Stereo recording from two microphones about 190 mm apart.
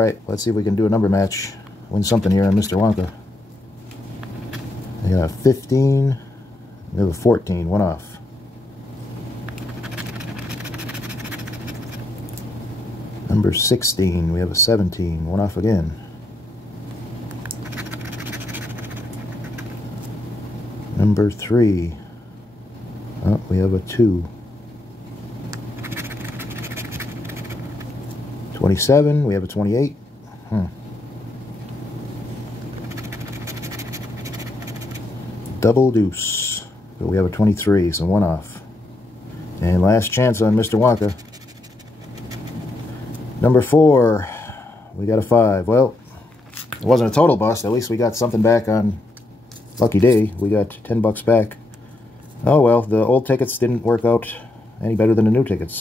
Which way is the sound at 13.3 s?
15° left (ahead or behind).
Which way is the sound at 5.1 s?
15° left (ahead or behind).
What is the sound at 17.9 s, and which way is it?
Vehicle, 10° right (ahead or behind).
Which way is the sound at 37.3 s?
15° left (ahead or behind).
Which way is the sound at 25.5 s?
15° right (ahead or behind).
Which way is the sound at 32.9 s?
15° right (ahead or behind).